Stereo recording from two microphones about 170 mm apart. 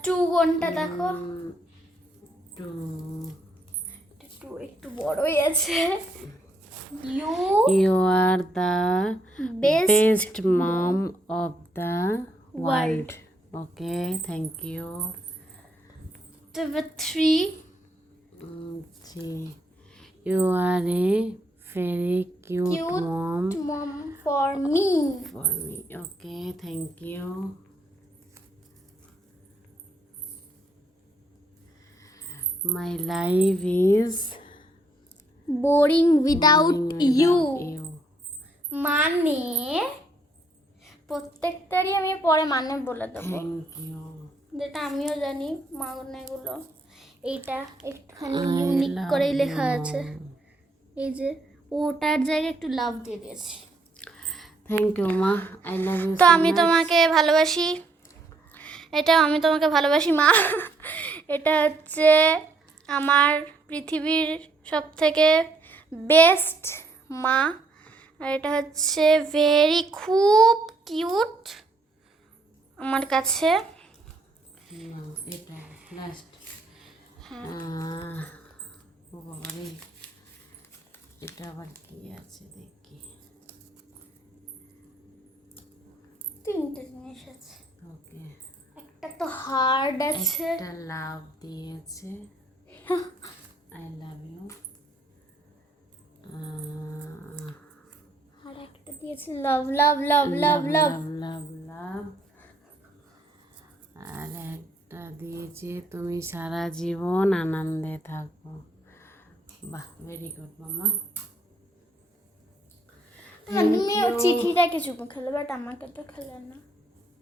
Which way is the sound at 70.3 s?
5° left (ahead or behind).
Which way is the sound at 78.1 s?
10° left (ahead or behind).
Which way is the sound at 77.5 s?
25° left (ahead or behind).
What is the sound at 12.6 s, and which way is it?
Speech, centre (ahead or behind).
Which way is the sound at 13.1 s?
15° left (ahead or behind).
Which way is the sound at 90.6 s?
20° left (ahead or behind).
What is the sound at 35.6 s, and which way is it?
Child singing, 15° left (ahead or behind).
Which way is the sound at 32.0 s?
20° left (ahead or behind).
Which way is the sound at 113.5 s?
20° left (ahead or behind).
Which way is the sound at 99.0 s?
15° left (ahead or behind).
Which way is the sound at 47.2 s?
10° right (ahead or behind).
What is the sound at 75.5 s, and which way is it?
Speech, 10° right (ahead or behind).